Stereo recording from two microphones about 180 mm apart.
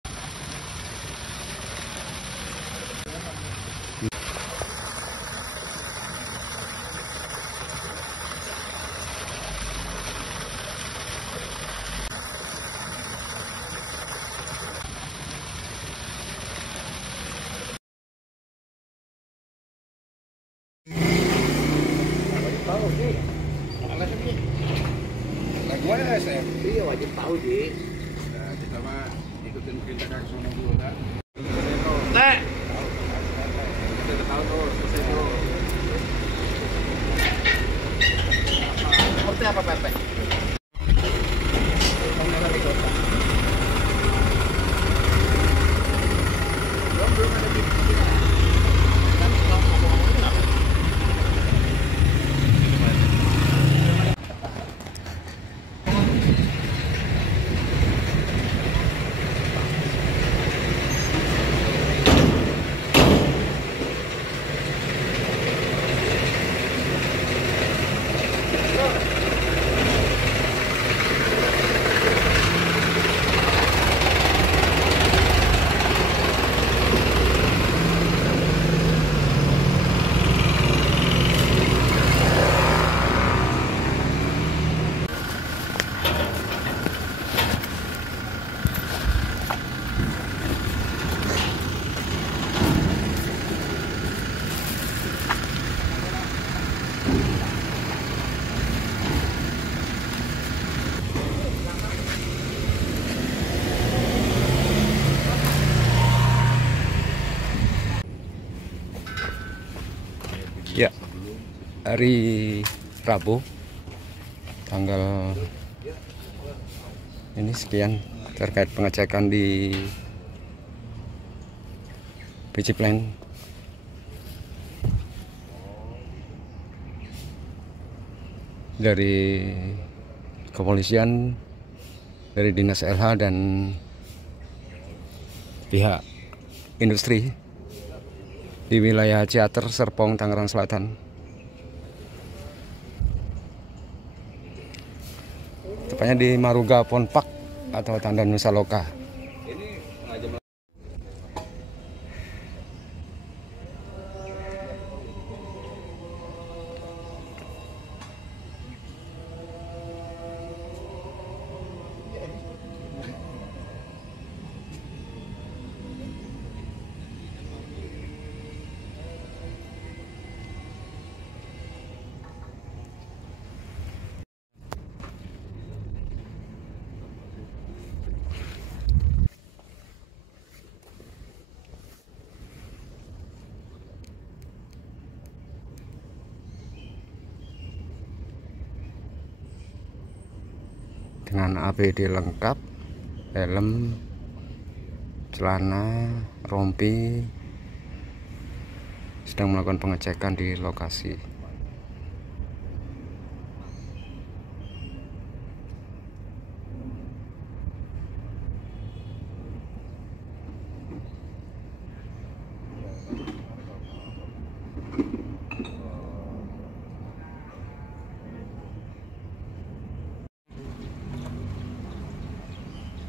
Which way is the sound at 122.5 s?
30° right (ahead or behind).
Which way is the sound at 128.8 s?
25° right (ahead or behind).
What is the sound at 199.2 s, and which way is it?
Speech, 15° right (ahead or behind).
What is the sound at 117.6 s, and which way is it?
Speech, 20° right (ahead or behind).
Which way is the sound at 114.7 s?
25° right (ahead or behind).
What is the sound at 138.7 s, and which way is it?
Speech, 25° right (ahead or behind).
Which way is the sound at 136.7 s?
20° right (ahead or behind).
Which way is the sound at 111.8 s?
25° right (ahead or behind).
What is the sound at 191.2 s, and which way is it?
Speech, 15° right (ahead or behind).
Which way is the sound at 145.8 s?
15° right (ahead or behind).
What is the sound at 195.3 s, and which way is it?
Speech, 20° right (ahead or behind).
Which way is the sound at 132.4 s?
30° right (ahead or behind).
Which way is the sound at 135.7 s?
35° right (ahead or behind).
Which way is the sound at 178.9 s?
15° right (ahead or behind).